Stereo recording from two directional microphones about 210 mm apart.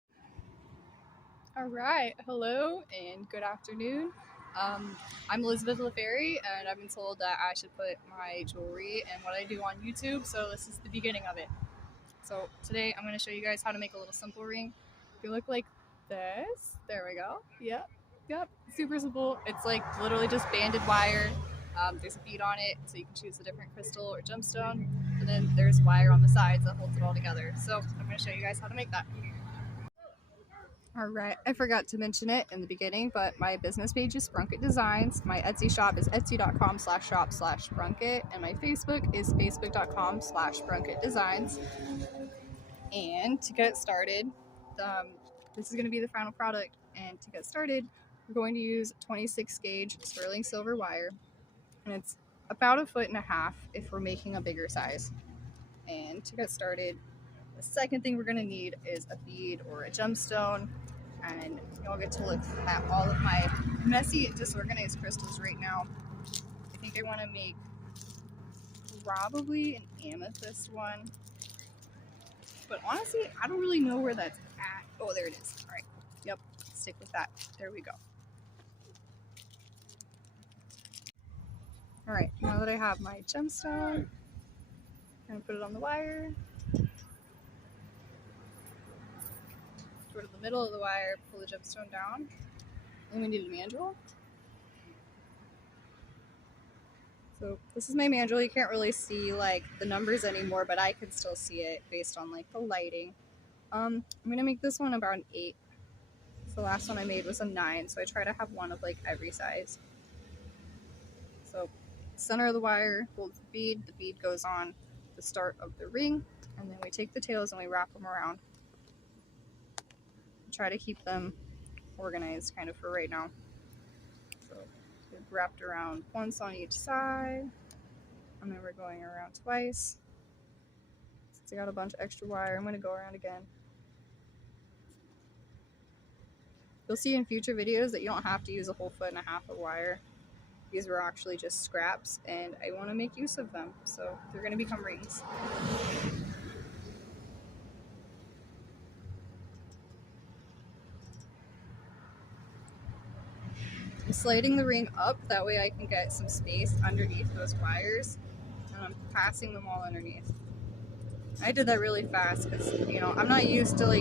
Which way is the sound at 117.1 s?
15° left (ahead or behind).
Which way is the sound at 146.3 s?
55° right (ahead or behind).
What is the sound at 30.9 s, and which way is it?
Speech, 10° left (ahead or behind).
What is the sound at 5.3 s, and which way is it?
Speech, centre (ahead or behind).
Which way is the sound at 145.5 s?
25° right (ahead or behind).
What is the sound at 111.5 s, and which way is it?
Speech, 10° left (ahead or behind).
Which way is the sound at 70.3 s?
5° left (ahead or behind).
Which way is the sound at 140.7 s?
15° left (ahead or behind).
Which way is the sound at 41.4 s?
60° right (ahead or behind).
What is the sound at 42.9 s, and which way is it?
A woman's voice, 30° left (ahead or behind).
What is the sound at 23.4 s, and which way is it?
Speech, 5° left (ahead or behind).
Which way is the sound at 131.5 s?
15° left (ahead or behind).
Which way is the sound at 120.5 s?
10° left (ahead or behind).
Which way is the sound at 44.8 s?
20° left (ahead or behind).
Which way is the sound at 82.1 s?
15° left (ahead or behind).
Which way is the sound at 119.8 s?
10° left (ahead or behind).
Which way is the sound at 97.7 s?
15° left (ahead or behind).